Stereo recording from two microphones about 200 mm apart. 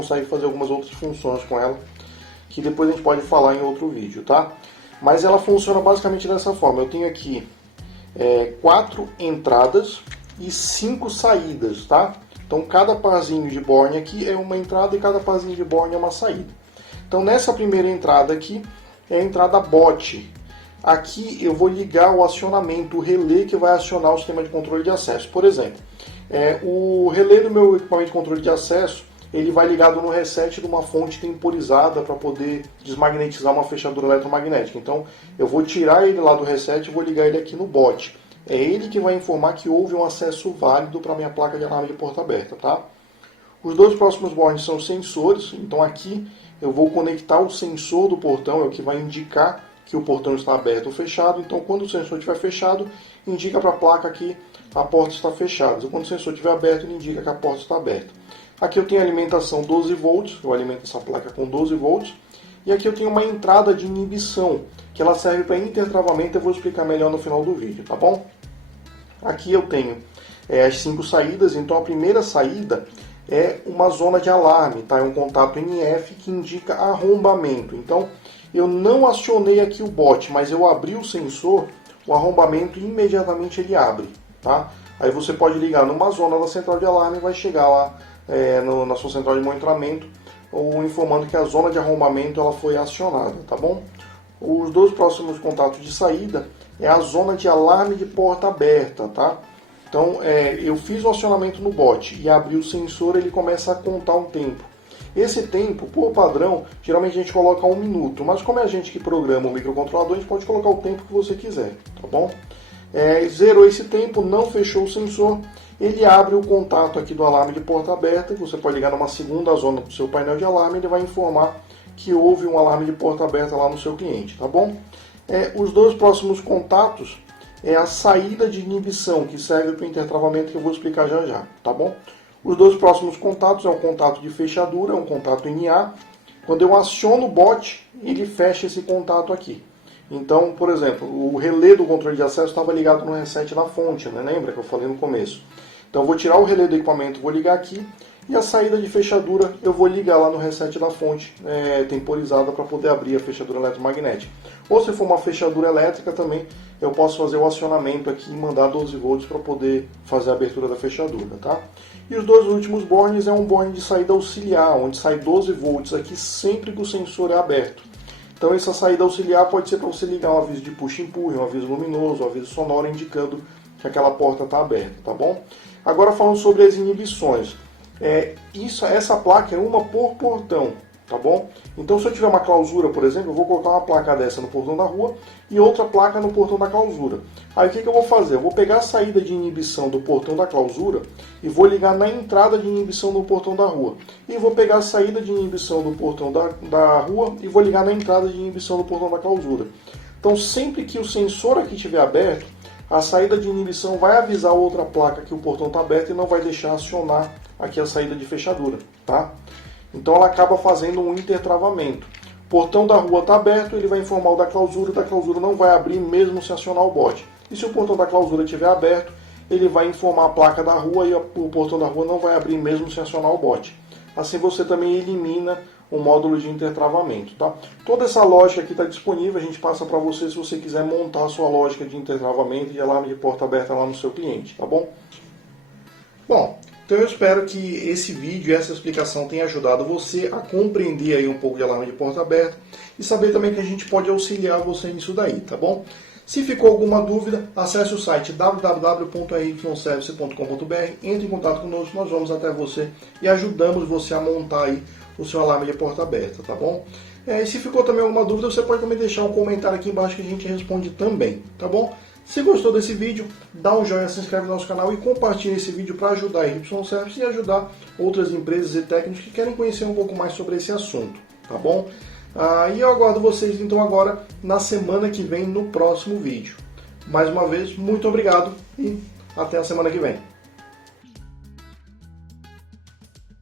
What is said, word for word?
consegue fazer algumas outras funções com ela, que depois a gente pode falar em outro vídeo, tá? Mas ela funciona basicamente dessa forma. Eu tenho aqui é, quatro entradas e cinco saídas, tá? Então cada parzinho de borne aqui é uma entrada e cada parzinho de borne é uma saída. Então nessa primeira entrada aqui é a entrada bote. Aqui eu vou ligar o acionamento, o relé que vai acionar o sistema de controle de acesso. Por exemplo, é, o relé do meu equipamento de controle de acesso, ele vai ligado no reset de uma fonte temporizada para poder desmagnetizar uma fechadura eletromagnética. Então eu vou tirar ele lá do reset e vou ligar ele aqui no bote. É ele que vai informar que houve um acesso válido para a minha placa de alarme de porta aberta, tá? Os dois próximos bornes são sensores, então aqui eu vou conectar o sensor do portão, é o que vai indicar que o portão está aberto ou fechado. Então quando o sensor estiver fechado, indica para a placa que a porta está fechada. Quando o sensor estiver aberto, ele indica que a porta está aberta. Aqui eu tenho alimentação doze volts, eu alimento essa placa com doze volts. E aqui eu tenho uma entrada de inibição, que ela serve para intertravamento, eu vou explicar melhor no final do vídeo, tá bom? Aqui eu tenho é, as cinco saídas, então a primeira saída é uma zona de alarme, tá? É um contato N F que indica arrombamento. Então eu não acionei aqui o bote, mas eu abri o sensor, o arrombamento imediatamente ele abre, tá? Aí você pode ligar numa zona da central de alarme e vai chegar lá é, no, na sua central de monitoramento, ou informando que a zona de arrombamento ela foi acionada, tá bom? Os dois próximos contatos de saída é a zona de alarme de porta aberta, tá? Então é, eu fiz o acionamento no bote e abri o sensor, ele começa a contar um tempo. Esse tempo, por padrão, geralmente a gente coloca um minuto, mas como é a gente que programa o microcontrolador, a gente pode colocar o tempo que você quiser, tá bom? É, zerou esse tempo, não fechou o sensor, ele abre o contato aqui do alarme de porta aberta, você pode ligar numa segunda zona do seu painel de alarme, ele vai informar que houve um alarme de porta aberta lá no seu cliente, tá bom? É, os dois próximos contatos é a saída de inibição, que serve para o intertravamento que eu vou explicar já já, tá bom? Os dois próximos contatos é um contato de fechadura, um contato N A. Quando eu aciono o bote, ele fecha esse contato aqui. Então, por exemplo, o relé do controle de acesso estava ligado no reset da fonte, né? Lembra que eu falei no começo? Então eu vou tirar o relé do equipamento, vou ligar aqui, e a saída de fechadura eu vou ligar lá no reset da fonte é, temporizada para poder abrir a fechadura eletromagnética. Ou se for uma fechadura elétrica também, eu posso fazer o acionamento aqui e mandar doze volts para poder fazer a abertura da fechadura, tá? E os dois últimos bornes é um borne de saída auxiliar, onde sai doze volts aqui sempre que o sensor é aberto. Então essa saída auxiliar pode ser para você ligar um aviso de push-empurre, um aviso luminoso, um aviso sonoro indicando que aquela porta está aberta, tá bom? Agora falando sobre as inibições. É, isso, essa placa é uma por portão, tá bom? Então se eu tiver uma clausura, por exemplo, eu vou colocar uma placa dessa no portão da rua e outra placa no portão da clausura. Aí o que, que eu vou fazer? Eu vou pegar a saída de inibição do portão da clausura e vou ligar na entrada de inibição do portão da rua. E vou pegar a saída de inibição do portão da, da rua e vou ligar na entrada de inibição do portão da clausura. Então sempre que o sensor aqui estiver aberto, a saída de inibição vai avisar a outra placa que o portão está aberto e não vai deixar acionar aqui a saída de fechadura, tá? Então ela acaba fazendo um intertravamento. O portão da rua está aberto, ele vai informar o da clausura, da clausura não vai abrir mesmo se acionar o bote. E se o portão da clausura estiver aberto, ele vai informar a placa da rua e o portão da rua não vai abrir mesmo se acionar o bote. Assim você também elimina o módulo de intertravamento, tá? Toda essa lógica aqui está disponível, a gente passa para você se você quiser montar a sua lógica de intertravamento e de alarme de porta aberta lá no seu cliente, tá bom? Bom, então eu espero que esse vídeo e essa explicação tenha ajudado você a compreender aí um pouco de alarme de porta aberta e saber também que a gente pode auxiliar você nisso daí, tá bom? Se ficou alguma dúvida, acesse o site w w w ponto r y service ponto com ponto b r, entre em contato conosco, nós vamos até você e ajudamos você a montar aí o seu alarme de porta aberta, tá bom? É, e se ficou também alguma dúvida, você pode também deixar um comentário aqui embaixo que a gente responde também, tá bom? Se gostou desse vídeo, dá um joinha, se inscreve no nosso canal e compartilha esse vídeo para ajudar a Y Service e ajudar outras empresas e técnicos que querem conhecer um pouco mais sobre esse assunto, tá bom? Ah, e eu aguardo vocês então agora na semana que vem no próximo vídeo. Mais uma vez, muito obrigado e até a semana que vem.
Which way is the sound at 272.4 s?
25° left (ahead or behind).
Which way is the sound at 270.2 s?
25° left (ahead or behind).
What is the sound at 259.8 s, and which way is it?
Speech, 30° left (ahead or behind).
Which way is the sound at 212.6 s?
25° left (ahead or behind).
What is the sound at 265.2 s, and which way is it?
Speech, 30° left (ahead or behind).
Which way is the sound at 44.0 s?
25° left (ahead or behind).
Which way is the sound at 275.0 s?
25° left (ahead or behind).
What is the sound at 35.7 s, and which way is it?
Speech, 25° left (ahead or behind).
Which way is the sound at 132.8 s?
25° left (ahead or behind).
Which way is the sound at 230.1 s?
30° left (ahead or behind).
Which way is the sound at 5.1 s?
30° left (ahead or behind).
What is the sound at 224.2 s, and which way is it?
Speech, 30° left (ahead or behind).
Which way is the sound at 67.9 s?
30° left (ahead or behind).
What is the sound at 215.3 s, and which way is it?
Speech, 25° left (ahead or behind).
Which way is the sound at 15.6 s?
20° left (ahead or behind).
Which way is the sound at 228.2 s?
25° left (ahead or behind).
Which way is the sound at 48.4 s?
25° left (ahead or behind).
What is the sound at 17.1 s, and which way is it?
Speech, 25° left (ahead or behind).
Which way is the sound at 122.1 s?
25° left (ahead or behind).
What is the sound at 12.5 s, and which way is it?
Speech, 30° left (ahead or behind).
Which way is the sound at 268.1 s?
25° left (ahead or behind).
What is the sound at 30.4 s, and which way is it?
Speech, 20° left (ahead or behind).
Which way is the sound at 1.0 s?
15° left (ahead or behind).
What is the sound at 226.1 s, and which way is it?
Speech, 25° left (ahead or behind).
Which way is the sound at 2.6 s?
25° left (ahead or behind).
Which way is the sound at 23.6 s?
20° left (ahead or behind).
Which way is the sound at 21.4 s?
20° left (ahead or behind).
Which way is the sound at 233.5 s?
25° left (ahead or behind).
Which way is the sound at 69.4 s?
20° left (ahead or behind).